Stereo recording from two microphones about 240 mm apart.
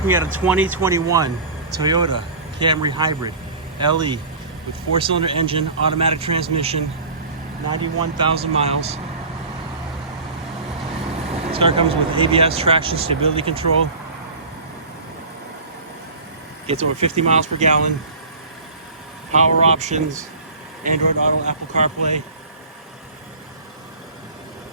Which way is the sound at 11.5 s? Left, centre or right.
Right.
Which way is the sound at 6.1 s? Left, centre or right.
Right.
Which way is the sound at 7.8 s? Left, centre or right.
Right.